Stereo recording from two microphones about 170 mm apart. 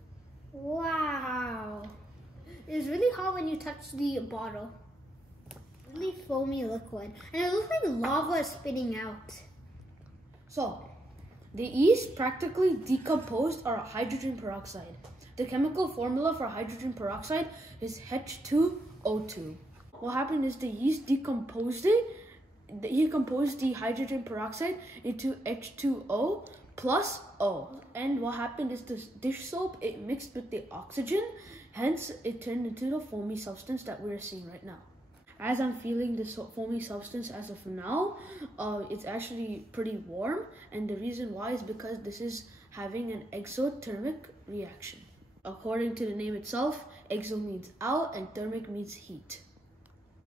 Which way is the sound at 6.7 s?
Centre (ahead or behind).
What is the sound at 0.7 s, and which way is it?
Cat, centre (ahead or behind).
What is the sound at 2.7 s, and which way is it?
A woman's voice, centre (ahead or behind).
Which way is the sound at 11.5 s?
15° right (ahead or behind).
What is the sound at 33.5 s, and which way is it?
A woman's voice, 15° right (ahead or behind).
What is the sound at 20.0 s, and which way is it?
A woman's voice, 15° right (ahead or behind).